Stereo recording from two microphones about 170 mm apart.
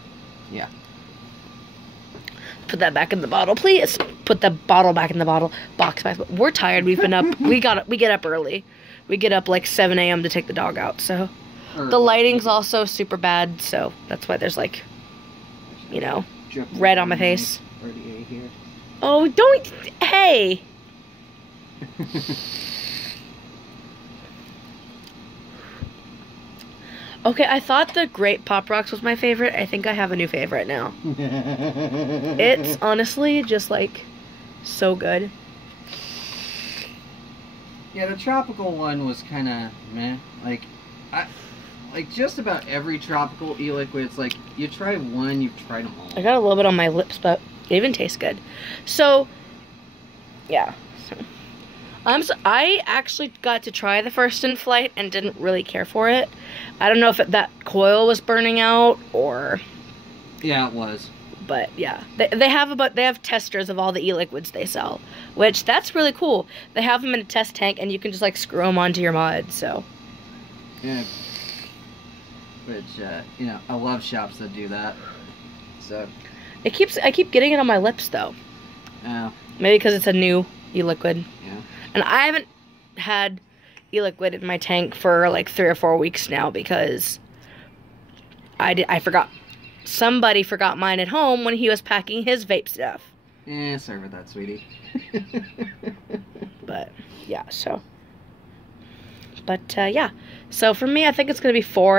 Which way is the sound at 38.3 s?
50° left (ahead or behind).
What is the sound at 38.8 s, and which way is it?
Speech, 70° left (ahead or behind).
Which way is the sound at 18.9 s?
5° left (ahead or behind).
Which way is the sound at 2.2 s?
5° left (ahead or behind).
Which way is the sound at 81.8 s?
Centre (ahead or behind).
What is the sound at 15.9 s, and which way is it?
Speech, centre (ahead or behind).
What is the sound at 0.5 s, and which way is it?
Speech, 30° right (ahead or behind).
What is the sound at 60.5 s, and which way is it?
Speech, 30° left (ahead or behind).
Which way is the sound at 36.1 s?
10° right (ahead or behind).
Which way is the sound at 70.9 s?
15° right (ahead or behind).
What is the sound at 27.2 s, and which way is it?
Speech, 10° left (ahead or behind).